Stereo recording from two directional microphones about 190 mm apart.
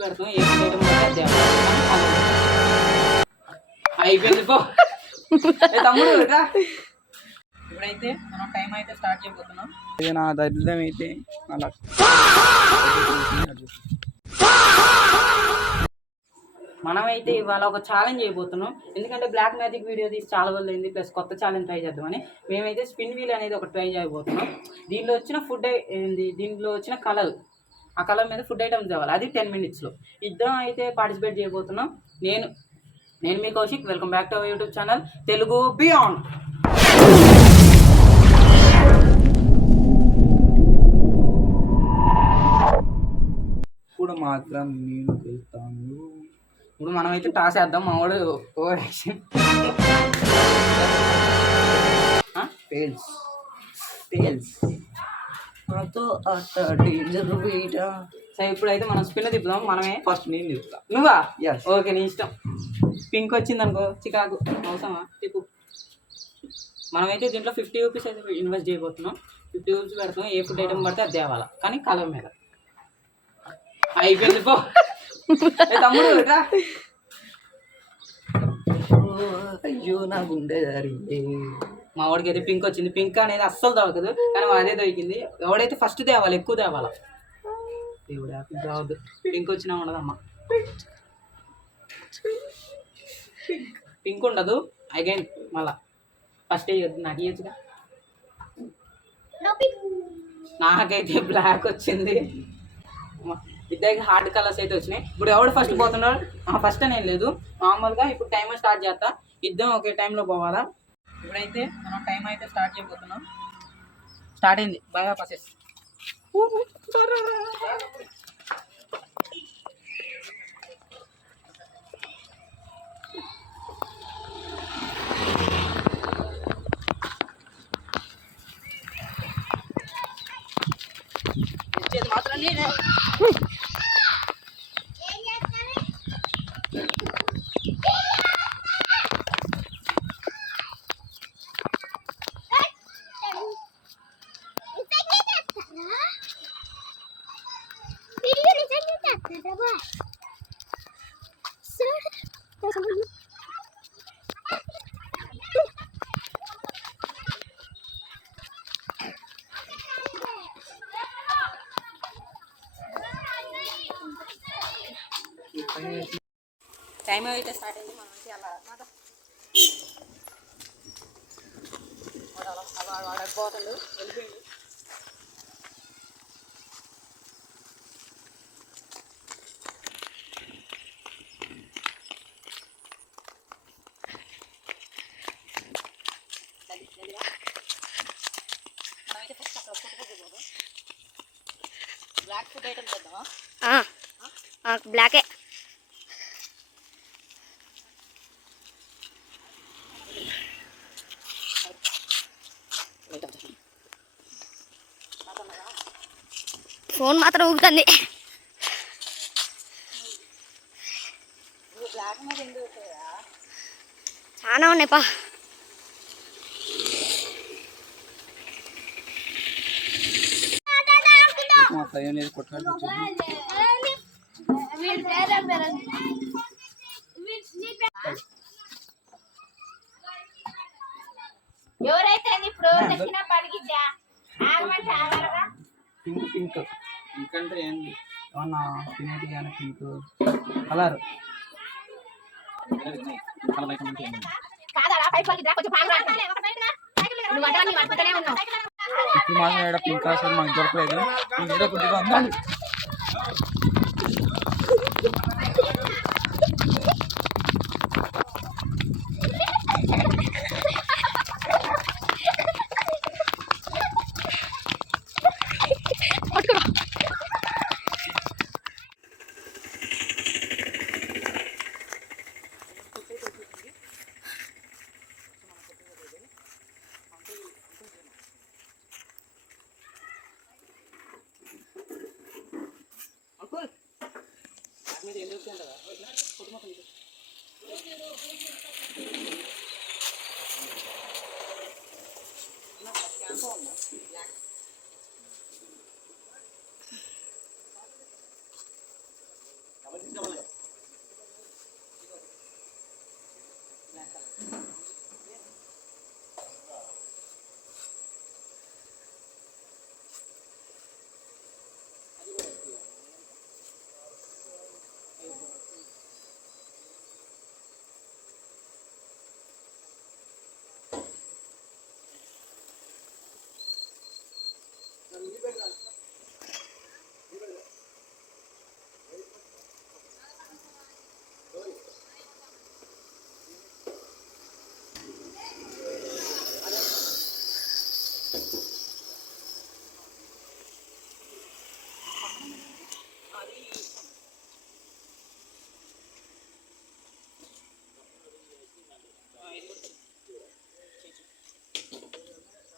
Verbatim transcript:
అయిపోయింది పో తమ్ముడు. ఇప్పుడైతే మనం టైం అయితే స్టార్ట్ చేయబోతున్నాం. నా దరిద్రం అయితే అలా మనమైతే ఇవాళ ఒక ఛాలెంజ్ చేయబోతున్నాం. ఎందుకంటే బ్లాక్ మ్యాజిక్ వీడియో తీసి చాలా రోజులు అయింది, ప్లస్ కొత్త ఛాలెంజ్ ట్రై చేద్దామని మేమైతే స్పిన్ వీల్ అనేది ఒక ట్రై చేయబోతున్నాం. దీనిలో వచ్చిన ఫుడ్ ఏంది, దీనిలో వచ్చిన కలర్, ఆ కలర్ మీద ఫుడ్ ఐటమ్స్ తేవాలి, అది టెన్ మినిట్స్లో. ఇద్దరం అయితే పార్టిసిపేట్ చేయబోతున్నాం. నేను నేను మీ Kaushik, welcome back to our YouTube channel Telugu beyond. ఇప్పుడు మాత్రం నేను వెళ్తాను. ఇప్పుడు మనం అయితే టాస్ వేద్దాం. మా వాడు ఓవర్ యాక్షన్ ఫెయిల్స్ ఫెయిల్స్ సరే ఇప్పుడైతే మనం స్పిన్ తిప్పుదాం. మనమే ఫస్ట్ నేను తిప్పుతా. నువ్వా? ఓకే, నీ ఇష్టం. పింక్ వచ్చింది అనుకో చికాకు అవసరమా తిప్పు. మనమైతే దీంట్లో ఫిఫ్టీ రూపీస్ అయితే ఇన్వెస్ట్ చేయబోతున్నాం. ఫిఫ్టీ రూపీస్ పెడతాం, ఏ ఫుడ్ ఐటమ్ పడితే అది తేవాలా, కానీ కలర్ మీద. అయిపోయింది పో తమ్ముడు. అయ్యో నా గుండె జరిగింది. మా వాడికి అయితే పింక్ వచ్చింది. పింక్ అనేది అస్సలు దొరకదు, కానీ అదే దొరికింది. ఎవడైతే ఫస్ట్ తేవాలి, ఎక్కువ తేవాలా. దేవుడు పింక్ రావద్దు, పింక్ వచ్చినా ఉండదమ్మా. పింక్ ఉండదు అగైన్. మళ్ళా ఫస్ట్ నాకు ఇవ్వచ్చుగా. నాకైతే బ్లాక్ వచ్చింది. ఇద్దరికి హార్డ్ కలర్స్ అయితే వచ్చినాయి. ఇప్పుడు ఎవడు ఫస్ట్ పోతున్నాడు? ఫస్ట్ అనేం లేదు, నార్మల్గా ఇప్పుడు టైమర్ స్టార్ట్ చేస్తా. ఇద్దరం ఒకే టైంలో పోవాలా. ఇప్పుడైతే మనం టైం అయితే స్టార్ట్ చేయబోతున్నాం. స్టార్ట్ అయింది. బాగా పసెస్ మాత్రం నేనే. టైం అయితే స్టార్ట్ అయింది. మనం అయితే అలా అలా అలా వాడకపోతుంది. వెళ్ళిపోయింది. బ్లాకే ఫోన్ మాత్రం ఊగుతుంది. చాలా ఉన్నాయి పా. ఎవరైతే ఇప్పుడు దక్షిణ పడిగిద్దా ఆగమంటే ఆగలరా? పింక్ పింక్ పింక్ అంటే ఏంది? అవునా తినేటి కానీ పింక్ కలర్ కాదా? పైకి పడిగిద్దా కొంచెం పాలు రావాలి. నువ్వు అట్లా నీ పట్టుకునే ఉన్నావు. ఇప్పుడు మాత్రం పింక్ అసలు మాకు దొరకలేదు. ఏదో కొద్దిగా ఉండాలి.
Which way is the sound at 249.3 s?
5° right (ahead or behind).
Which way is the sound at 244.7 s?
20° left (ahead or behind).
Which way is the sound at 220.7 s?
65° right (ahead or behind).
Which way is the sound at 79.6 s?
10° left (ahead or behind).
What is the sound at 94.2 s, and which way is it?
Speech, 30° right (ahead or behind).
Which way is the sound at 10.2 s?
15° left (ahead or behind).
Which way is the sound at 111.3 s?
5° right (ahead or behind).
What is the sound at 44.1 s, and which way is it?
Speech, 20° right (ahead or behind).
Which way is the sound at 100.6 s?
30° right (ahead or behind).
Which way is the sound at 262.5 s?
Centre (ahead or behind).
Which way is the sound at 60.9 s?
10° left (ahead or behind).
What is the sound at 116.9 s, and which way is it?
Speech, 70° right (ahead or behind).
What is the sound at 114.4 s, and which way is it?
Speech, 15° right (ahead or behind).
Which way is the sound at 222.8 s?
10° left (ahead or behind).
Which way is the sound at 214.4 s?
5° right (ahead or behind).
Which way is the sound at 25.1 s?
15° left (ahead or behind).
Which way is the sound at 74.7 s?
Centre (ahead or behind).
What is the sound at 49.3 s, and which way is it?
Music, centre (ahead or behind).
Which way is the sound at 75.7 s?
25° right (ahead or behind).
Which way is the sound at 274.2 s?
20° right (ahead or behind).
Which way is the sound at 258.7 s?
5° right (ahead or behind).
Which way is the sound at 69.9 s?
25° right (ahead or behind).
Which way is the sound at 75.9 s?
Centre (ahead or behind).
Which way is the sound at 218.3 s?
20° right (ahead or behind).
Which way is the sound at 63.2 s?
20° right (ahead or behind).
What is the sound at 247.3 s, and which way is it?
Speech, 15° left (ahead or behind).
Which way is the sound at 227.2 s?
30° left (ahead or behind).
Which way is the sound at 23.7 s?
25° left (ahead or behind).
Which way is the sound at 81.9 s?
25° right (ahead or behind).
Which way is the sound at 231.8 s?
35° left (ahead or behind).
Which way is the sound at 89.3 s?
20° right (ahead or behind).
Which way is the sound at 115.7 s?
Centre (ahead or behind).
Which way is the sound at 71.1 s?
30° right (ahead or behind).